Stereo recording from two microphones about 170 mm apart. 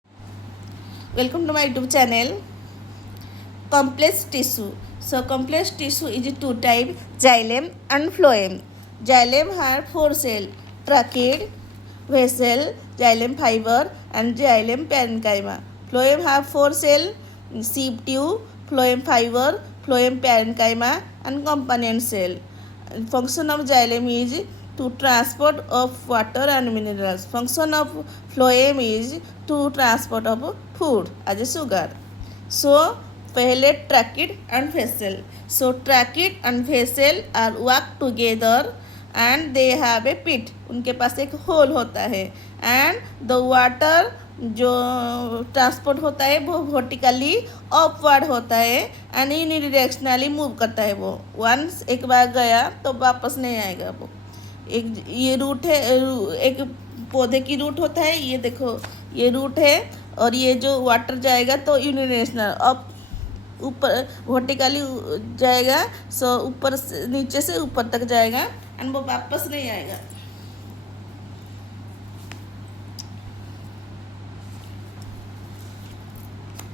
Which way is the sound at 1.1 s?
25° left (ahead or behind).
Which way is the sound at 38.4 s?
30° left (ahead or behind).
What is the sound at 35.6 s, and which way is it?
A woman's voice, 30° left (ahead or behind).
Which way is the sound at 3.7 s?
30° left (ahead or behind).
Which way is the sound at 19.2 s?
20° left (ahead or behind).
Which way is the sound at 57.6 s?
40° left (ahead or behind).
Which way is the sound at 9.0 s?
20° left (ahead or behind).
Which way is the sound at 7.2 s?
15° left (ahead or behind).